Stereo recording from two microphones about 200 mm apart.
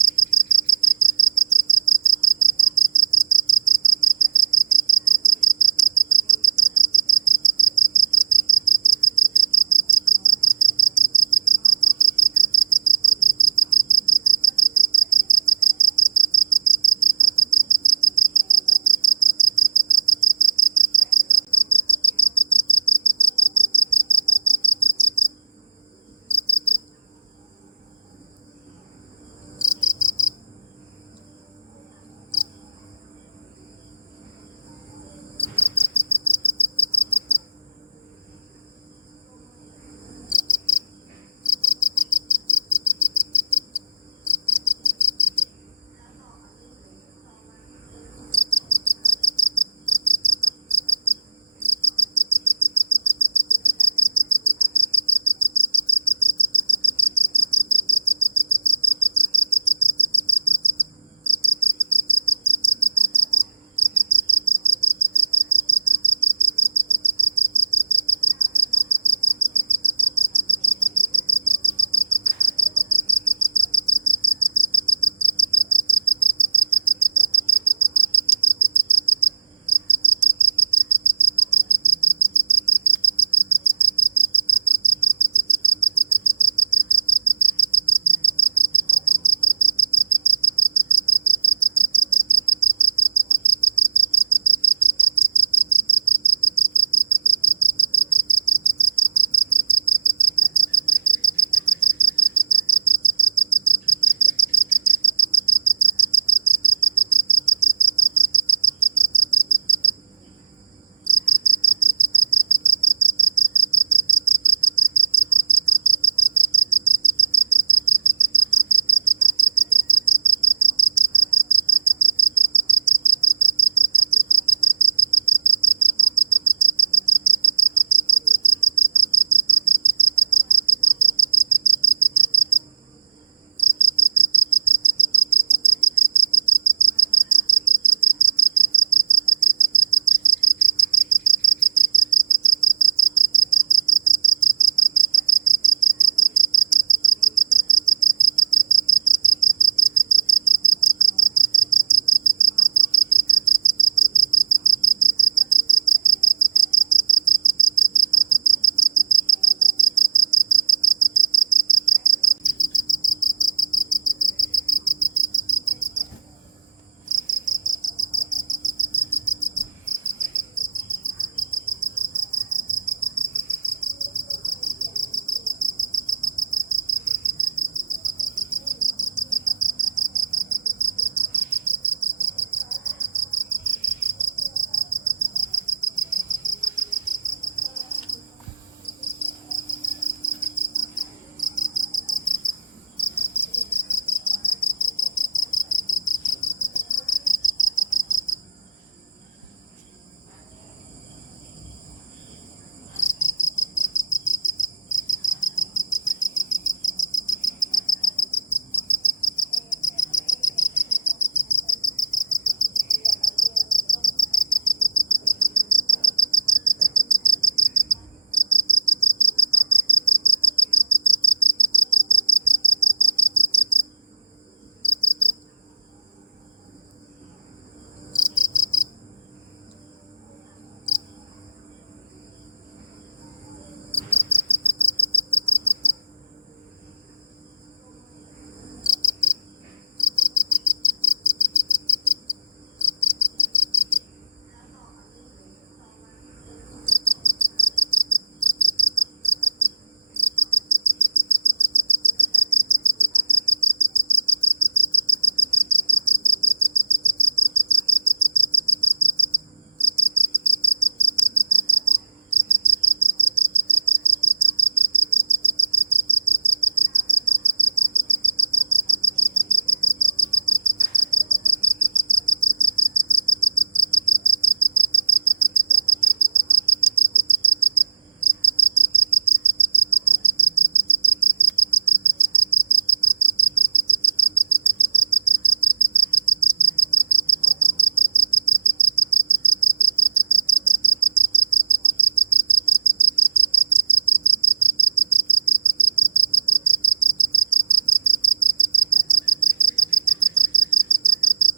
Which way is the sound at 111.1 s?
5° left (ahead or behind).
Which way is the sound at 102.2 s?
25° left (ahead or behind).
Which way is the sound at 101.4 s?
5° left (ahead or behind).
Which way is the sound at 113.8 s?
5° left (ahead or behind).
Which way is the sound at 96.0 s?
25° left (ahead or behind).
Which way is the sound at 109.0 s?
5° left (ahead or behind).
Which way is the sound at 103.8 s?
5° left (ahead or behind).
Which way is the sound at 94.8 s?
25° left (ahead or behind).